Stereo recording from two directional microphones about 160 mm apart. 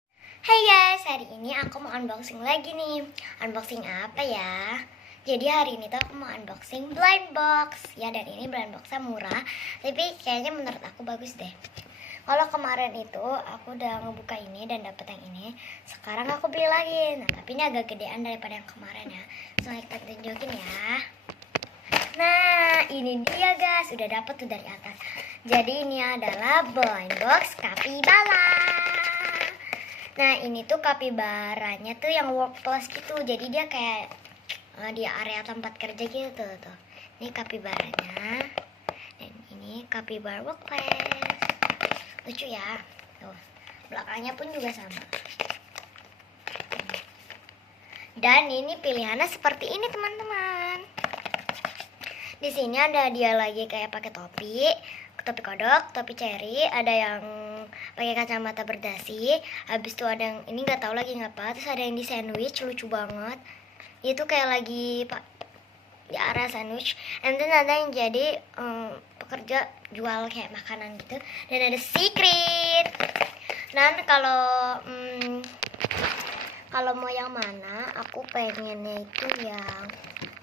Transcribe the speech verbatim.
Hai guys, hari ini aku mau unboxing lagi nih. Unboxing apa ya? Jadi hari ini tuh aku mau unboxing blind box ya, dan ini blind boxnya murah, tapi kayaknya menurut aku bagus deh. Kalau kemarin itu aku udah ngebuka ini dan dapet yang ini, sekarang aku beli lagi. Nah tapi ini agak gedean daripada yang kemarin ya. Langsung kita tunjukin ya. Nah ini dia guys, udah dapet tuh dari atas. Jadi ini adalah blind box Capybara. Nah ini tuh Capibaranya tuh yang work plus gitu. Jadi dia kayak uh, di area tempat kerja gitu tuh, tuh. Ini Capibaranya. Dan ini Capybara workplace. Lucu ya. Tuh. Belakangnya pun juga sama. Dan ini pilihannya seperti ini teman-teman. Di sini ada dia lagi kayak pakai topi, topi kodok, topi cherry, ada yang pakai kacamata berdasi, habis itu ada yang ini nggak tahu lagi ngapa, terus ada yang di sandwich, lucu banget, itu kayak lagi pak di arah sandwich, and then ada yang jadi um, pekerja jual kayak makanan gitu, dan ada secret. Dan kalau um, kalau mau yang mana, aku pengennya itu yang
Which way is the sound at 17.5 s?
Centre (ahead or behind).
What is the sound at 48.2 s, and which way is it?
A child's voice, 5° right (ahead or behind).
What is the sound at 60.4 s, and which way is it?
A woman's voice, centre (ahead or behind).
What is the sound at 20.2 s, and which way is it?
Speech, centre (ahead or behind).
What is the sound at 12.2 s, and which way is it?
A woman's voice, 15° right (ahead or behind).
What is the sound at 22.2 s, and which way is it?
A child's voice, 5° right (ahead or behind).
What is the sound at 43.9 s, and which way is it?
A child's voice, centre (ahead or behind).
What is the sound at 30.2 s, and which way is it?
A woman's voice, 10° right (ahead or behind).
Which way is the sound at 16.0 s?
15° right (ahead or behind).